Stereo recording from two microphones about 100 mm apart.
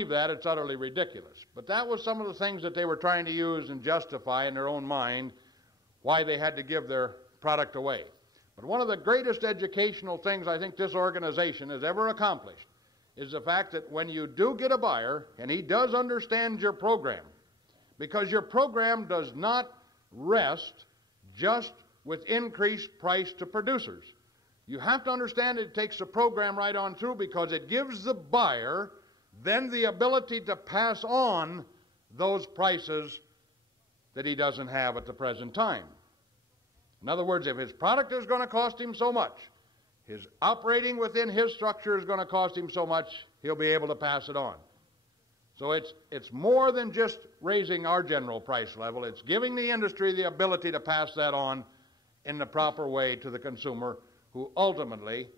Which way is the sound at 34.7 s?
35° right (ahead or behind).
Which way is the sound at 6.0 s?
50° right (ahead or behind).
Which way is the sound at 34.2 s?
50° right (ahead or behind).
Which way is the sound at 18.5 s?
50° right (ahead or behind).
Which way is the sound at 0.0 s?
45° right (ahead or behind).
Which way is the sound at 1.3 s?
40° right (ahead or behind).